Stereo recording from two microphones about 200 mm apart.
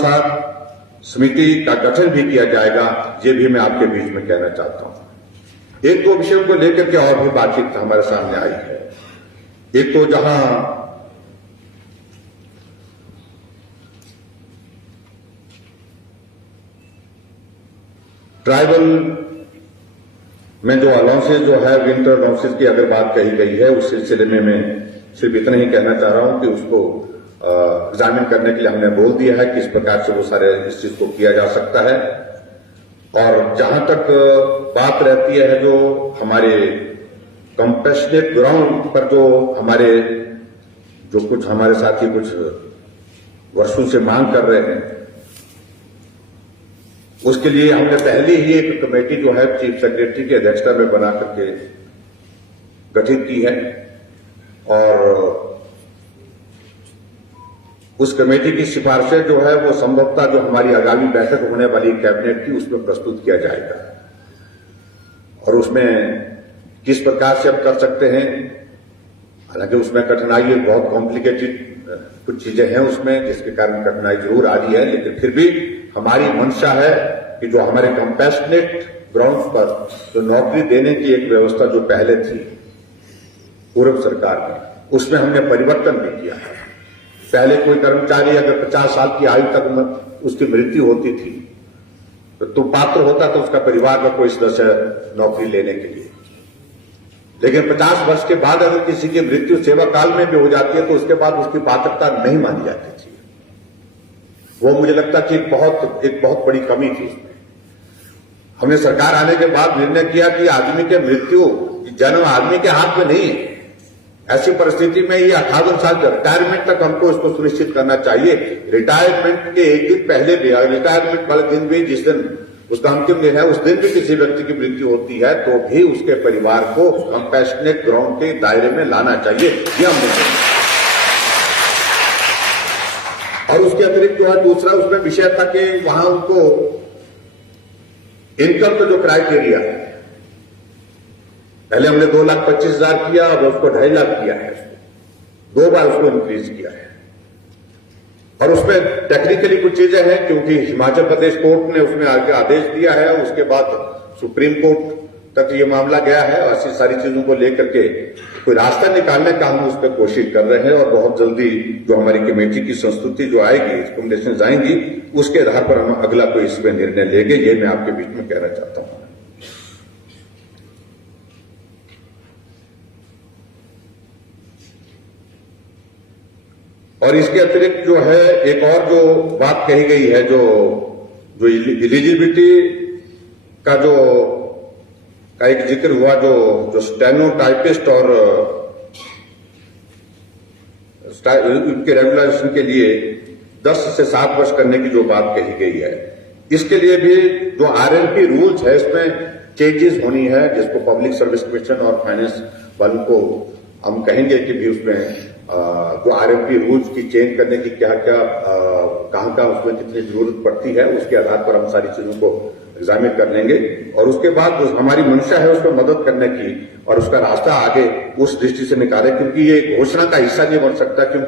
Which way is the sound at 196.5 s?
60° right (ahead or behind).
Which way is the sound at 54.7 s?
60° right (ahead or behind).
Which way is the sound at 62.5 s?
60° right (ahead or behind).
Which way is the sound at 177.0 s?
60° right (ahead or behind).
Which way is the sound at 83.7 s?
60° right (ahead or behind).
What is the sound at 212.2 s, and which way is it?
A man's voice, 60° right (ahead or behind).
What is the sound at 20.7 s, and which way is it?
A man's voice, 60° right (ahead or behind).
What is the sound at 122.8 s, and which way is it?
A man's voice, 60° right (ahead or behind).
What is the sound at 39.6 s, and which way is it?
Mantra, 60° right (ahead or behind).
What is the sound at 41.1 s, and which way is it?
Mantra, 60° right (ahead or behind).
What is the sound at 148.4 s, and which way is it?
A man's voice, 60° right (ahead or behind).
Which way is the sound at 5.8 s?
55° right (ahead or behind).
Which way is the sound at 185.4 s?
60° right (ahead or behind).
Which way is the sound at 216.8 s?
55° right (ahead or behind).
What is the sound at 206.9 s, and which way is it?
A man's voice, 60° right (ahead or behind).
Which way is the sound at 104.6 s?
60° right (ahead or behind).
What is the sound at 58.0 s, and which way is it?
A man's voice, 60° right (ahead or behind).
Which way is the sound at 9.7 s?
60° right (ahead or behind).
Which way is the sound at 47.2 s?
60° right (ahead or behind).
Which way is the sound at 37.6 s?
60° right (ahead or behind).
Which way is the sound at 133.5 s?
60° right (ahead or behind).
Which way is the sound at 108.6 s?
60° right (ahead or behind).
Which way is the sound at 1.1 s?
60° right (ahead or behind).